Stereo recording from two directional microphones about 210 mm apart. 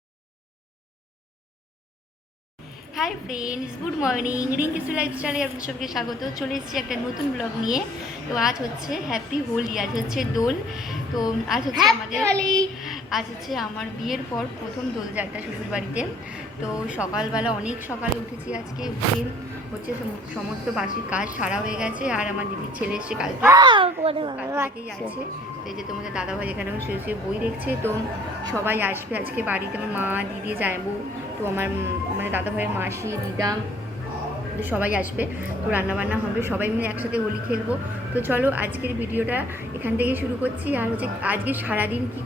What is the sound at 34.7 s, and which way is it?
A woman's voice, 5° right (ahead or behind).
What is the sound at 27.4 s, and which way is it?
A woman's voice, 10° right (ahead or behind).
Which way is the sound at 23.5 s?
20° right (ahead or behind).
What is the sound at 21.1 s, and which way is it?
A woman's voice, 5° right (ahead or behind).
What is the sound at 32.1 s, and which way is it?
A woman's voice, 10° right (ahead or behind).